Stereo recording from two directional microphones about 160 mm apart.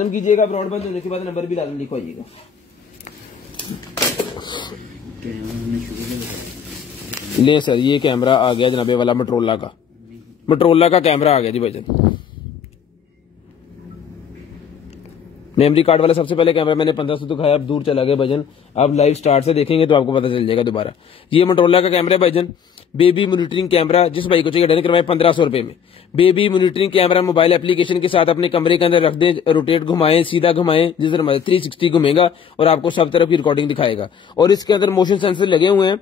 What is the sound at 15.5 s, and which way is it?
A man's voice, 35° left (ahead or behind).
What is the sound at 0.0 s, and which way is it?
A man's voice, 50° left (ahead or behind).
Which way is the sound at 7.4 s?
30° left (ahead or behind).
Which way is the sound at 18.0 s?
35° left (ahead or behind).